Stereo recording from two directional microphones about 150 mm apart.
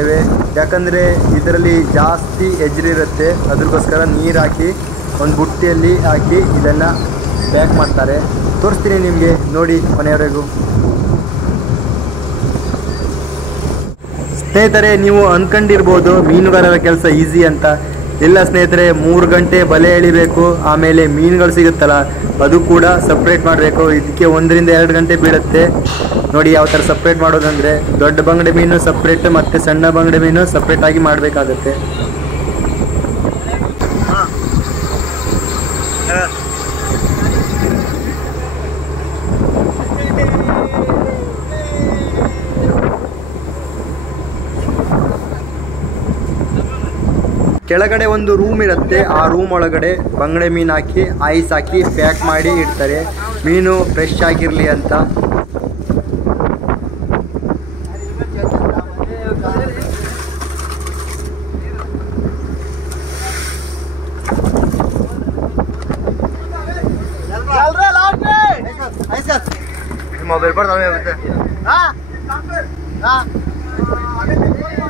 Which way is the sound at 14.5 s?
20° right (ahead or behind).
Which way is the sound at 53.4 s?
10° right (ahead or behind).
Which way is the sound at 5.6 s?
25° right (ahead or behind).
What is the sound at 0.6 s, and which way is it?
Speech, 25° right (ahead or behind).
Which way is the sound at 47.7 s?
10° right (ahead or behind).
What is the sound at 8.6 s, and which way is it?
Speech, 25° right (ahead or behind).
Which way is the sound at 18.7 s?
20° right (ahead or behind).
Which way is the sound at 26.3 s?
25° right (ahead or behind).